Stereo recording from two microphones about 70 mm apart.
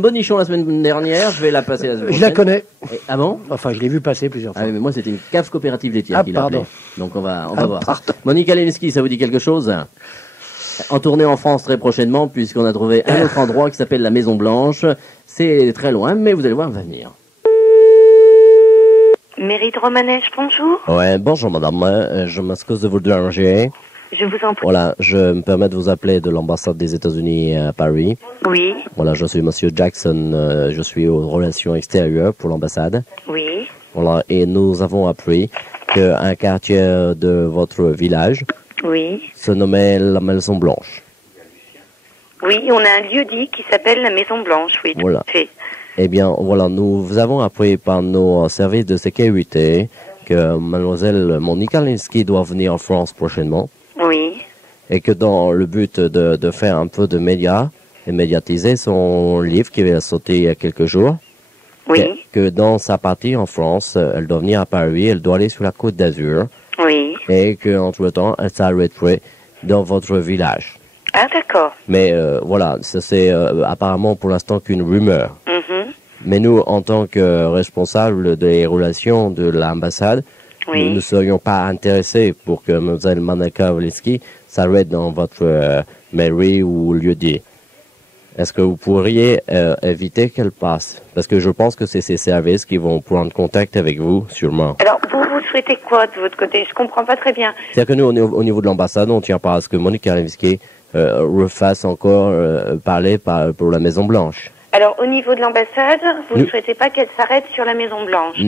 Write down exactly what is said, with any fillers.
Bonichon la semaine dernière, je vais la passer la semaine prochaine. Je la connais. Et, ah bon? Enfin, je l'ai vu passer plusieurs fois. Ah oui, mais moi, c'était une cave coopérative laitière ah, qui l'appelait. Donc, on va, on va ah, voir. Pardon. Monica Lewinsky, ça vous dit quelque chose? En tournée en France très prochainement, puisqu'on a trouvé un autre endroit qui s'appelle la Maison Blanche. C'est très loin, mais vous allez voir, on va venir. Mairie de Romanèche, bonjour. Ouais, bonjour madame, euh, je m'excuse de vous déranger. Je vous en prie. Voilà, je me permets de vous appeler de l'ambassade des États-Unis à Paris. Oui. Voilà, je suis monsieur Jackson, euh, je suis aux relations extérieures pour l'ambassade. Oui. Voilà, et nous avons appris qu'un quartier de votre village oui. se nommait la Maison Blanche. Oui, on a un lieu dit qui s'appelle la Maison Blanche, oui, tout voilà. à fait. Eh bien, voilà, nous avons appris par nos services de sécurité que mademoiselle Monica Lewinsky doit venir en France prochainement. Oui. Et que dans le but de, de faire un peu de médias et médiatiser son livre qui va sortir il y a quelques jours, oui. que, que dans sa partie en France, elle doit venir à Paris, elle doit aller sur la Côte d'Azur. Oui. Et qu'entre-temps, elle s'arrêterait dans votre village. Ah, d'accord. Mais euh, voilà, ça c'est euh, apparemment pour l'instant qu'une rumeur. Mm-hmm. Mais nous, en tant que responsables des relations de l'ambassade, oui. nous ne serions pas intéressés pour que Mlle Monica Lewinsky s'arrête dans votre euh, mairie ou lieu-dit. Est-ce que vous pourriez euh, éviter qu'elle passe? Parce que je pense que c'est ces services qui vont prendre contact avec vous, sûrement. Alors, vous, vous souhaitez quoi de votre côté? Je comprends pas très bien. C'est-à-dire que nous, au, au niveau de l'ambassade, on ne tient pas à ce que Monica Lewinsky euh, refasse encore euh, parler par, pour la Maison Blanche. Alors, au niveau de l'ambassade, vous nous... ne souhaitez pas qu'elle s'arrête sur la Maison Blanche?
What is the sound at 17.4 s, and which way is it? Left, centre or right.
Busy signal, left.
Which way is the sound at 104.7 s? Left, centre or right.
Left.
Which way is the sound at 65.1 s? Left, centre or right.
Left.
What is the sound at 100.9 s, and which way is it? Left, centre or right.
Speech, left.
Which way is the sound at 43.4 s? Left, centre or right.
Left.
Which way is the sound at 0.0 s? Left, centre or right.
Left.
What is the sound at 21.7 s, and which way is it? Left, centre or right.
Speech, left.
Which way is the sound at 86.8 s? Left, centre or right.
Left.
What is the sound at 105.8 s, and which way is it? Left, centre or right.
Speech, left.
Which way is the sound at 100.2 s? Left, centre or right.
Left.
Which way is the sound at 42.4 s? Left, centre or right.
Left.